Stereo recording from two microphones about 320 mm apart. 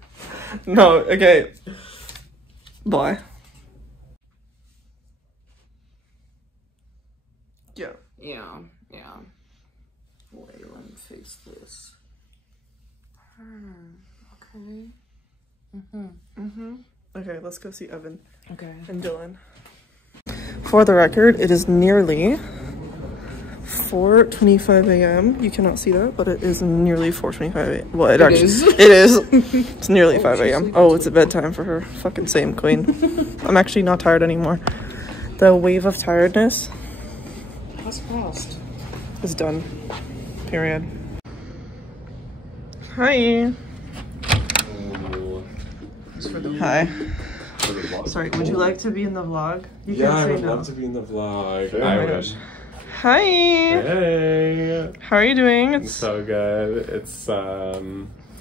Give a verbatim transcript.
No, okay. Bye. Yeah. Yeah, yeah. Wait, let me fix this. Hmm, okay. Mm-hmm. Mm-hmm. Okay, let's go see Evan. Okay. And Dylan. For the record, it is nearly four twenty-five a m You cannot see that, but it is nearly four twenty-five a m Well, it, it actually is. It is. It's nearly oh, five a m Oh, it's a bedtime for her. Fucking same, queen. I'm actually not tired anymore. The wave of tiredness has crossed. Is done. Period. Hi. Hi. Sorry, would you like to be in the vlog? You yeah, I would no. love to be in the vlog. Oh I my gosh. Hi. Hey. How are you doing? It's so good. It's um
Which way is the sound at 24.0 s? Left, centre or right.
Left.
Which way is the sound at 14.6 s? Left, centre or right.
Centre.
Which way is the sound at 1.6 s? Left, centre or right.
Centre.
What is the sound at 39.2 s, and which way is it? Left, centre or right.
Speech, centre.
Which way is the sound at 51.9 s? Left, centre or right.
Centre.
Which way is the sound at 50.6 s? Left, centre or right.
Left.